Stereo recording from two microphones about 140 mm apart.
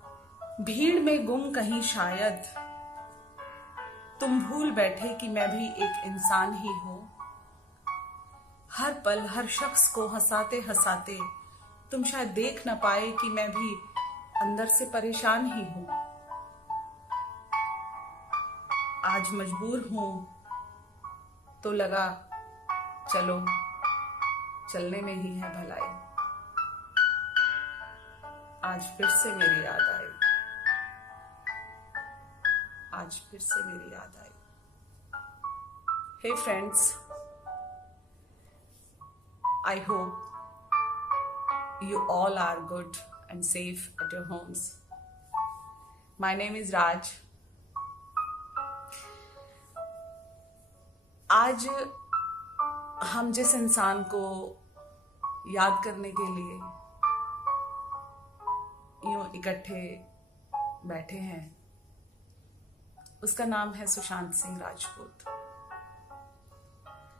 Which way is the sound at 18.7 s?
10° left (ahead or behind).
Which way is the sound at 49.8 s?
Centre (ahead or behind).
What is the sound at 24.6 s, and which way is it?
Speech, 10° left (ahead or behind).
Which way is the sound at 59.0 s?
10° left (ahead or behind).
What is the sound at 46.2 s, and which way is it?
A woman's voice, 5° left (ahead or behind).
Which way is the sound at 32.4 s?
10° left (ahead or behind).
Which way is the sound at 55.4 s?
5° left (ahead or behind).